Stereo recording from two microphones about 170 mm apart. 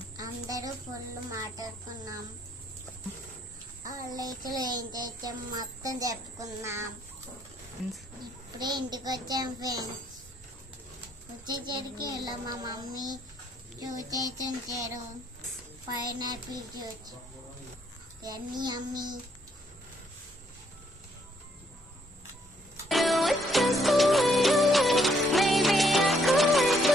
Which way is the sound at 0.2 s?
20° right (ahead or behind).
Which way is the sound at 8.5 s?
25° right (ahead or behind).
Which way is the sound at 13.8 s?
20° right (ahead or behind).